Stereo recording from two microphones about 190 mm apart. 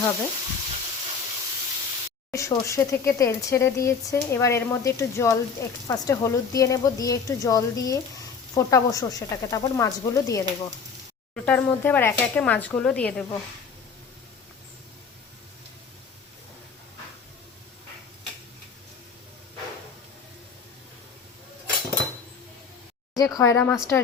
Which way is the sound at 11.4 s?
10° left (ahead or behind).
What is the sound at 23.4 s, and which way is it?
Speech, 15° left (ahead or behind).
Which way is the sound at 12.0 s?
10° left (ahead or behind).